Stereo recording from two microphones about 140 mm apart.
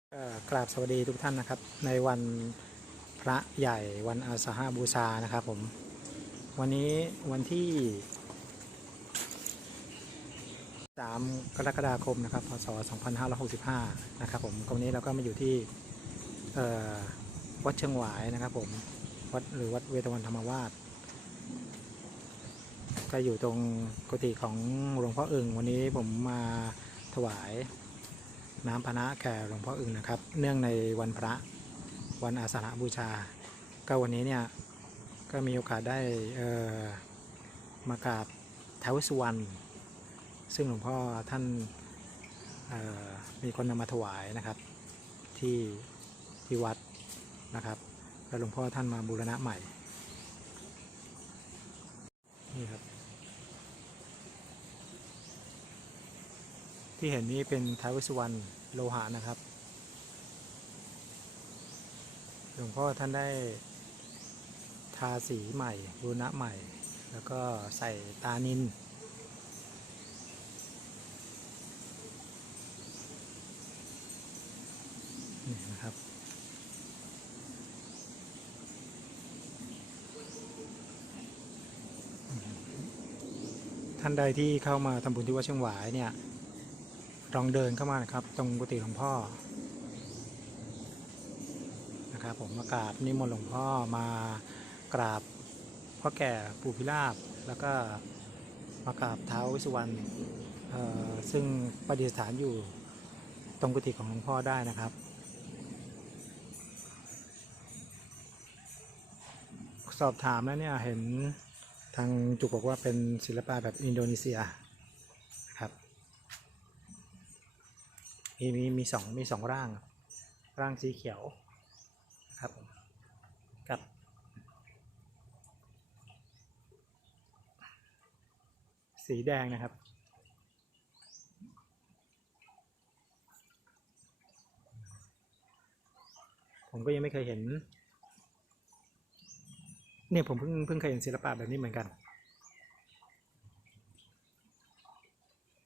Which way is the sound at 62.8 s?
30° right (ahead or behind).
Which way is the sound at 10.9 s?
10° left (ahead or behind).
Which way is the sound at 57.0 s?
10° right (ahead or behind).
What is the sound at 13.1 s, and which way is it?
Speech, centre (ahead or behind).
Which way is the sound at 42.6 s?
Centre (ahead or behind).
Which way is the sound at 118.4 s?
10° right (ahead or behind).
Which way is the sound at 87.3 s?
Centre (ahead or behind).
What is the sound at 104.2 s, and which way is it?
Speech, 25° right (ahead or behind).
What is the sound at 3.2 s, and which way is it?
Speech, 5° left (ahead or behind).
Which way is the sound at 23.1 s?
5° left (ahead or behind).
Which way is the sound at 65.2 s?
25° right (ahead or behind).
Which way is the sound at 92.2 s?
5° right (ahead or behind).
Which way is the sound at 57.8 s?
25° right (ahead or behind).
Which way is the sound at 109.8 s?
15° right (ahead or behind).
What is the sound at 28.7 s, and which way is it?
Speech, centre (ahead or behind).